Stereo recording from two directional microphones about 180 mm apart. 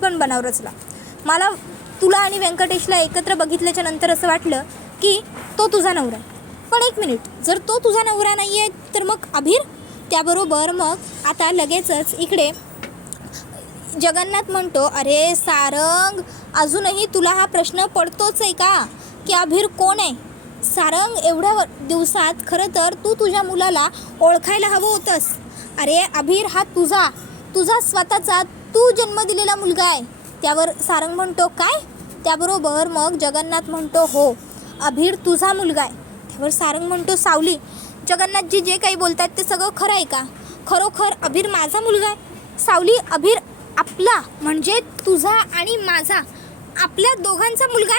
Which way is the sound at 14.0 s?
25° left (ahead or behind).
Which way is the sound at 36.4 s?
25° left (ahead or behind).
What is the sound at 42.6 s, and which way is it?
A woman's voice, 10° left (ahead or behind).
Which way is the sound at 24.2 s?
40° left (ahead or behind).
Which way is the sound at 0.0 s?
15° left (ahead or behind).